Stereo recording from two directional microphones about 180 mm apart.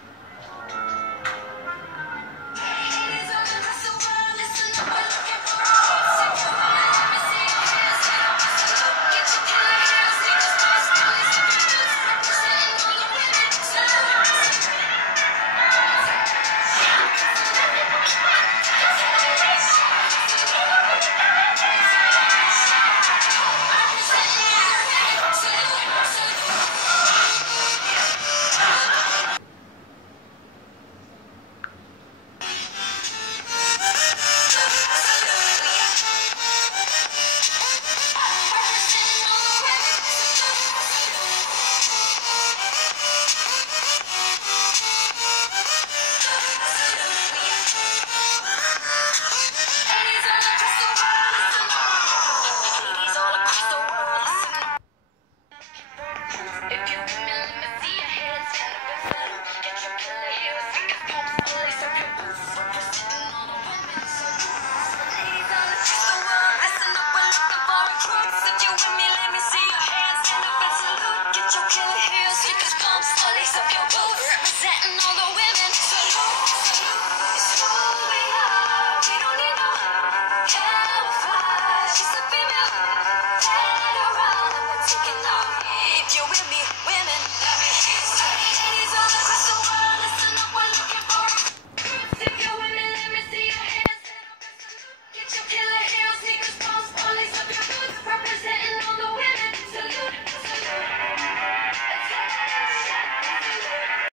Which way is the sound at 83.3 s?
15° left (ahead or behind).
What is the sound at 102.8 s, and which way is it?
Music, 5° left (ahead or behind).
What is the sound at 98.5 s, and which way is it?
Music, 10° left (ahead or behind).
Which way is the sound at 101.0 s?
5° left (ahead or behind).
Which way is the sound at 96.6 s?
20° left (ahead or behind).